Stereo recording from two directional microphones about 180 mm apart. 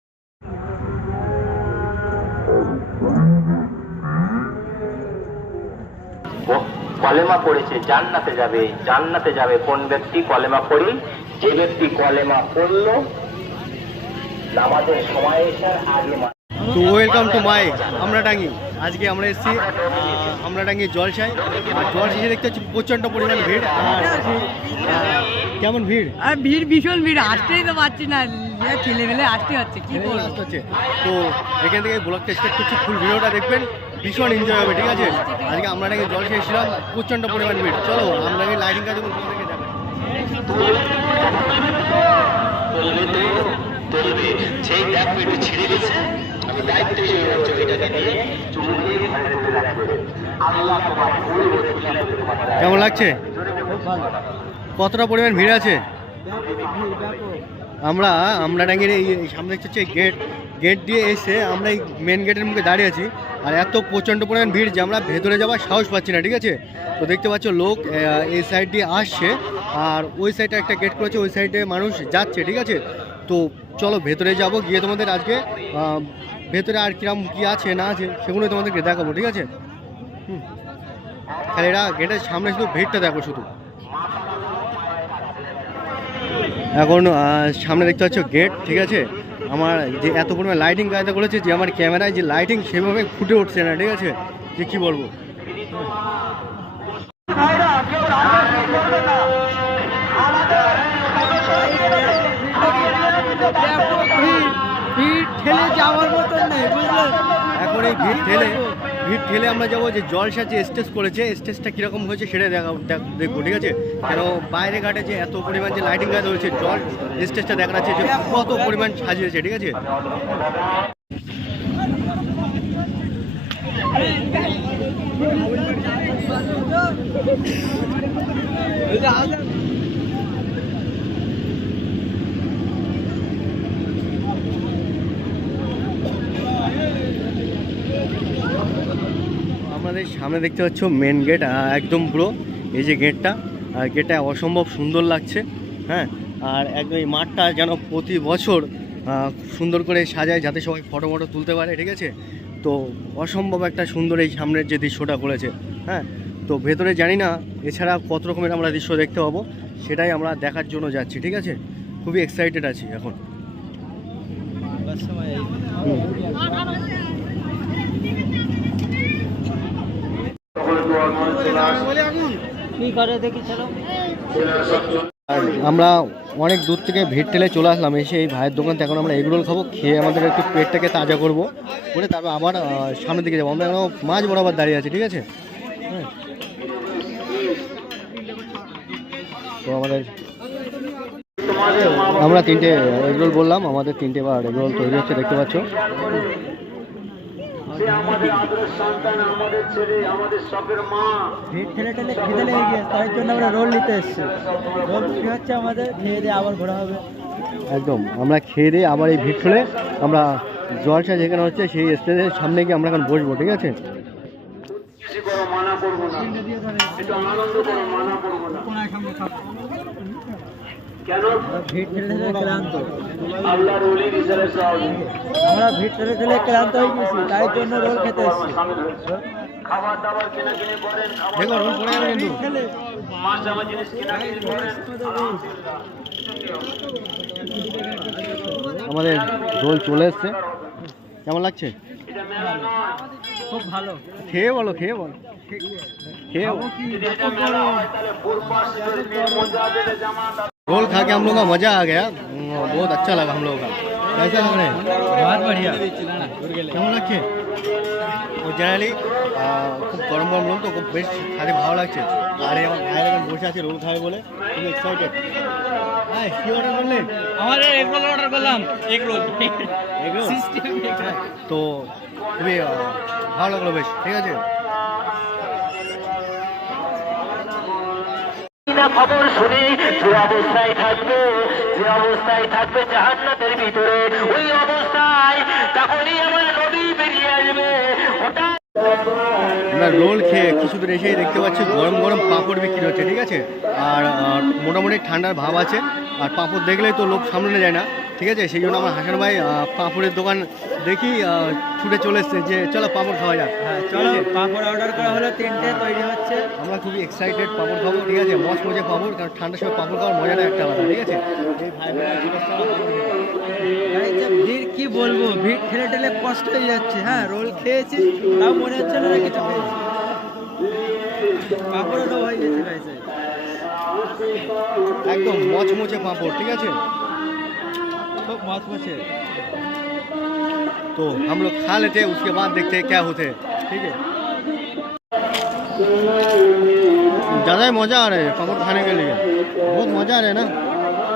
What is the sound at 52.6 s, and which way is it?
Speech, 10° right (ahead or behind).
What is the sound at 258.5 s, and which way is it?
A man's voice, centre (ahead or behind).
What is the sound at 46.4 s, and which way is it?
A man's voice, 60° right (ahead or behind).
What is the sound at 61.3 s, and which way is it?
A man's voice, 15° right (ahead or behind).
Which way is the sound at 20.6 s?
Centre (ahead or behind).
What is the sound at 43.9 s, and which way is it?
Speech, 45° right (ahead or behind).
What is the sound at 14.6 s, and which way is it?
A man's voice, 55° right (ahead or behind).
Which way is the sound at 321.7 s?
5° right (ahead or behind).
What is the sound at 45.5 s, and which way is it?
Chatter, 45° right (ahead or behind).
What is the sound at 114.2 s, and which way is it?
Speech, 5° left (ahead or behind).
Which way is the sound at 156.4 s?
15° right (ahead or behind).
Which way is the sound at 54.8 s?
10° right (ahead or behind).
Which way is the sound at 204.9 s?
20° right (ahead or behind).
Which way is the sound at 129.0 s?
60° right (ahead or behind).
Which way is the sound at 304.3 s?
10° right (ahead or behind).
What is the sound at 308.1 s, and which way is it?
Speech, 10° left (ahead or behind).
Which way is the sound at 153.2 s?
5° right (ahead or behind).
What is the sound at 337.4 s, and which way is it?
A man's voice, 5° right (ahead or behind).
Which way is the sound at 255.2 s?
5° right (ahead or behind).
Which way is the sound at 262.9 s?
20° left (ahead or behind).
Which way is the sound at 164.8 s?
40° right (ahead or behind).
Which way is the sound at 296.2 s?
Centre (ahead or behind).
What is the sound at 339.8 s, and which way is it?
Speech, 25° left (ahead or behind).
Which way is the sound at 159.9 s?
15° right (ahead or behind).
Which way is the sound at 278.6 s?
15° left (ahead or behind).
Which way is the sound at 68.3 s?
5° left (ahead or behind).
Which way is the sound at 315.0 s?
10° right (ahead or behind).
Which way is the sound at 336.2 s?
50° right (ahead or behind).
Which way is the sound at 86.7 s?
10° right (ahead or behind).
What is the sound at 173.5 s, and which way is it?
Speech, 45° right (ahead or behind).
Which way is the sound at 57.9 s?
15° right (ahead or behind).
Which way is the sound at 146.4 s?
15° left (ahead or behind).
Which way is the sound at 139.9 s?
5° right (ahead or behind).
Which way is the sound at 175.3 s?
5° right (ahead or behind).